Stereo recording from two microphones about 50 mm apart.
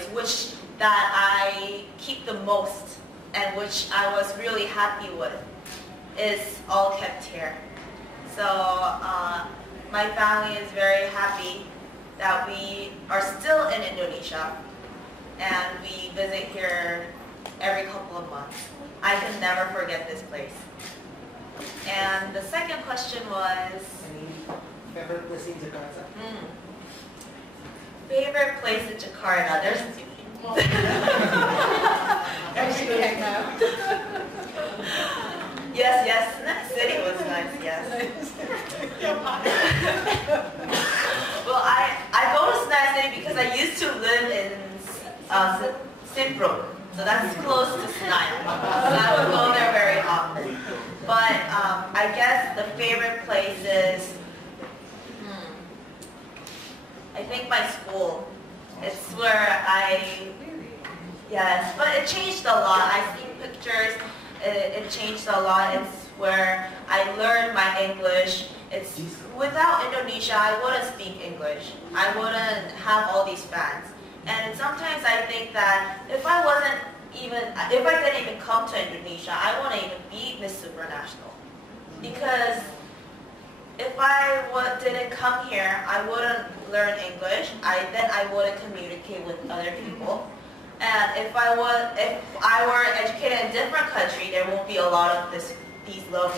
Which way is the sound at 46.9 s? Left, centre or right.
Centre.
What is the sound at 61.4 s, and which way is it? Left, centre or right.
A woman's voice, centre.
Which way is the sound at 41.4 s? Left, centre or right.
Centre.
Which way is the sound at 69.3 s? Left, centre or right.
Centre.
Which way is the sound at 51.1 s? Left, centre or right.
Centre.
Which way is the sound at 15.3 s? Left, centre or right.
Centre.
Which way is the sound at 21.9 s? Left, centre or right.
Centre.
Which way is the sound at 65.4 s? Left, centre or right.
Centre.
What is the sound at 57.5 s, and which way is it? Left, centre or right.
A woman's voice, centre.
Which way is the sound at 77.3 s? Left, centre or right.
Centre.